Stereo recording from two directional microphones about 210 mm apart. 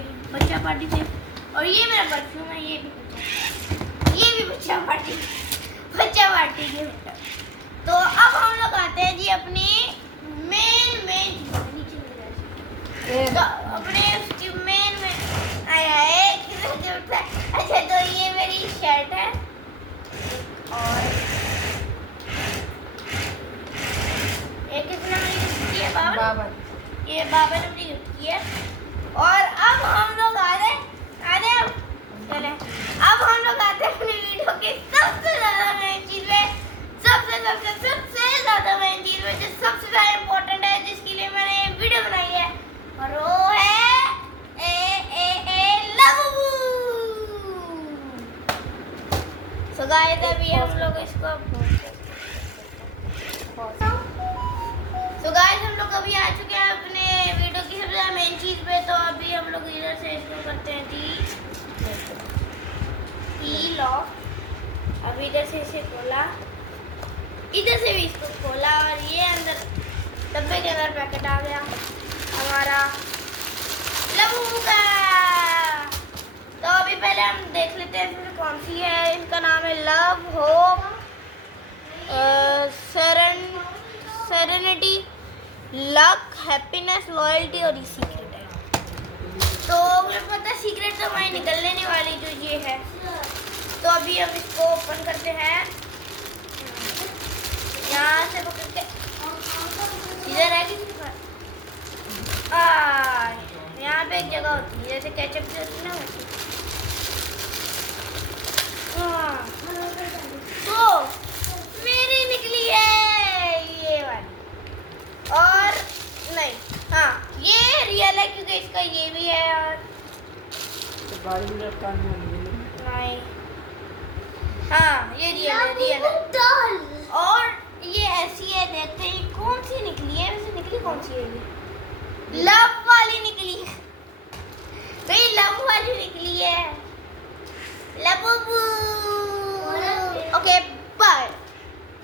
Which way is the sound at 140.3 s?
15° left (ahead or behind).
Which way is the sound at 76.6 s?
5° left (ahead or behind).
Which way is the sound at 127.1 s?
10° left (ahead or behind).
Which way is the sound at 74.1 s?
10° left (ahead or behind).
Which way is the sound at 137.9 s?
10° left (ahead or behind).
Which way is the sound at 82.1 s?
20° left (ahead or behind).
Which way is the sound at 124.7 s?
10° left (ahead or behind).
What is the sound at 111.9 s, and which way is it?
Child singing, 5° left (ahead or behind).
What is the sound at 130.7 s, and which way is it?
A child's voice, 10° left (ahead or behind).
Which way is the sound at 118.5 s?
15° left (ahead or behind).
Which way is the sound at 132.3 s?
15° left (ahead or behind).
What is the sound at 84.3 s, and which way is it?
A woman's voice, 20° left (ahead or behind).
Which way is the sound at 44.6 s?
10° left (ahead or behind).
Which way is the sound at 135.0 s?
15° left (ahead or behind).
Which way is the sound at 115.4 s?
15° left (ahead or behind).